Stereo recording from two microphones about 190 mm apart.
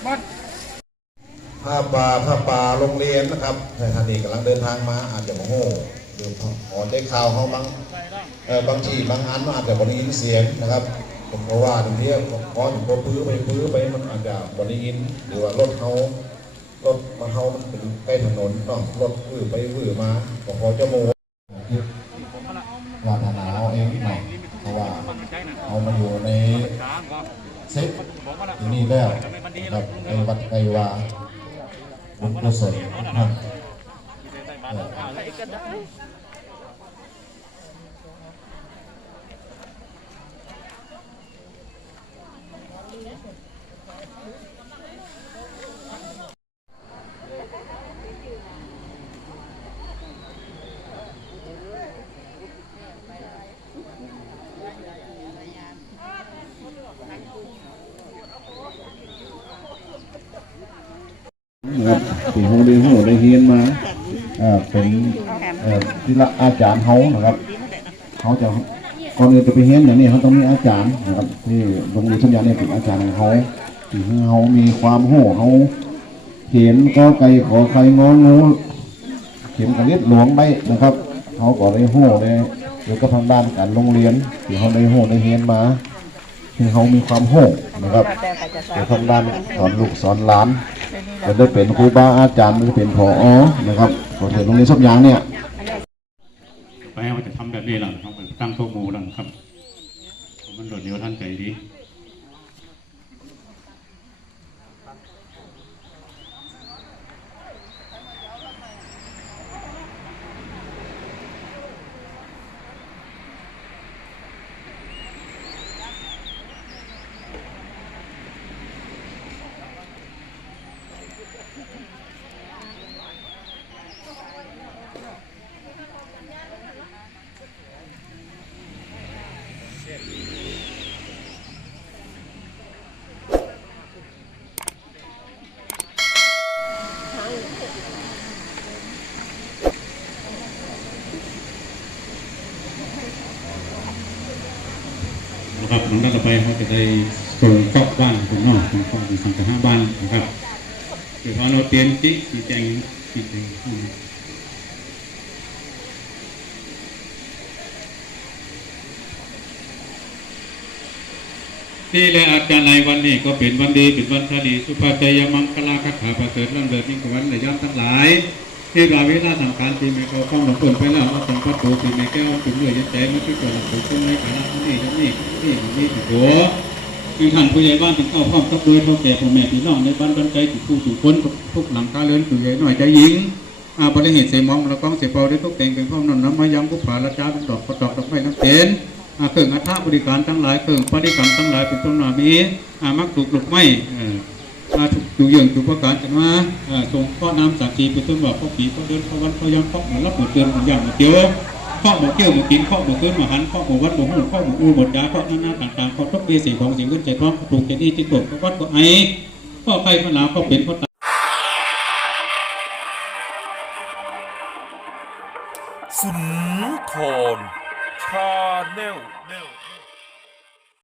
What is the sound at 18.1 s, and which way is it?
Speech, 10° right (ahead or behind).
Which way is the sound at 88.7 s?
15° left (ahead or behind).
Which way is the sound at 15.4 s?
10° right (ahead or behind).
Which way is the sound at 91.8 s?
15° left (ahead or behind).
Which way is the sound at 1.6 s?
15° left (ahead or behind).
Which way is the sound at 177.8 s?
55° left (ahead or behind).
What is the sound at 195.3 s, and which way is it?
A man's voice, 15° left (ahead or behind).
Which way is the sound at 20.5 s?
10° right (ahead or behind).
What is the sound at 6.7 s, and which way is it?
A man's voice, 10° left (ahead or behind).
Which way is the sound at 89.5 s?
30° left (ahead or behind).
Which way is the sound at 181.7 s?
20° left (ahead or behind).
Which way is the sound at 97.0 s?
5° left (ahead or behind).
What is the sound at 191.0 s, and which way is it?
Speech, centre (ahead or behind).